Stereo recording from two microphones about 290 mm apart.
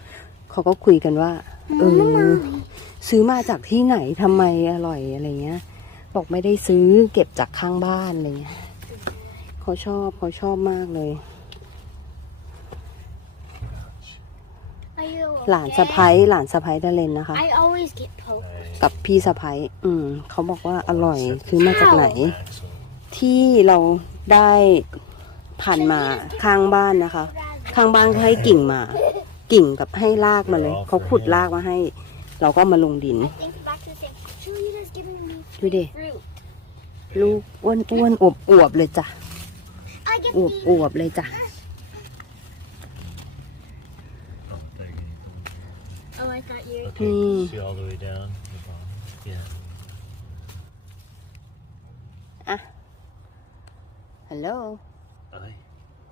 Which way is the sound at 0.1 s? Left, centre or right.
Centre.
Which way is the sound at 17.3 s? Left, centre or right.
Left.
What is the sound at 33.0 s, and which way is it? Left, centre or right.
Speech, left.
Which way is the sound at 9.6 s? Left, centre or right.
Centre.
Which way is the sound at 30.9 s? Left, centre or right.
Centre.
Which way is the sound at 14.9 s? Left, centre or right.
Left.